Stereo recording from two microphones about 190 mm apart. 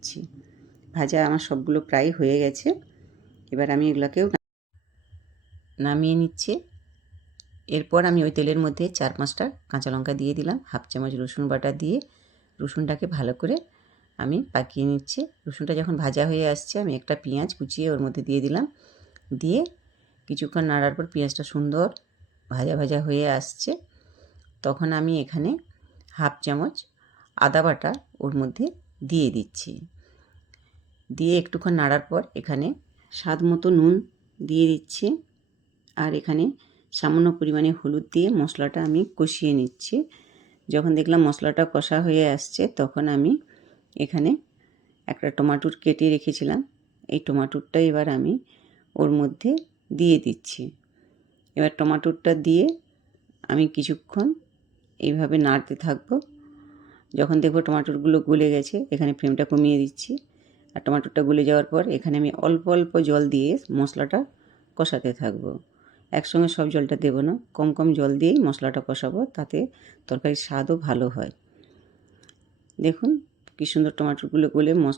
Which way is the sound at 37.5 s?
35° right (ahead or behind).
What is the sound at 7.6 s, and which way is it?
Speech, 40° right (ahead or behind).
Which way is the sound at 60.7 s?
35° right (ahead or behind).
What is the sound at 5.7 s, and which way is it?
Speech, 40° right (ahead or behind).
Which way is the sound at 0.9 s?
35° right (ahead or behind).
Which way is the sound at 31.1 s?
35° right (ahead or behind).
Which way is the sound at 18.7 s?
30° right (ahead or behind).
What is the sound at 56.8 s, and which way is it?
Speech, 35° right (ahead or behind).